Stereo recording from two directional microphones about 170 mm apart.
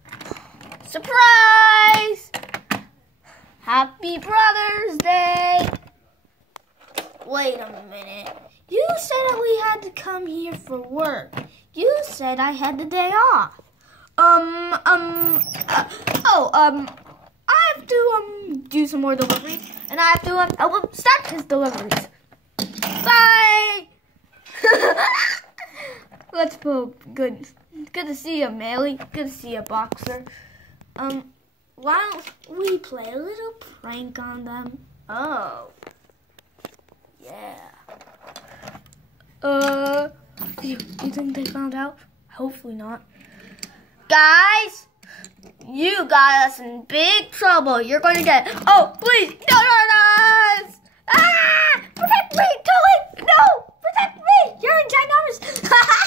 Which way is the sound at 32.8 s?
25° right (ahead or behind).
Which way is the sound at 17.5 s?
20° right (ahead or behind).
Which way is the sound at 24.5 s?
5° left (ahead or behind).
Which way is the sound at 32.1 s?
45° right (ahead or behind).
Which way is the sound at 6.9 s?
30° right (ahead or behind).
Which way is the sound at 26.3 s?
5° right (ahead or behind).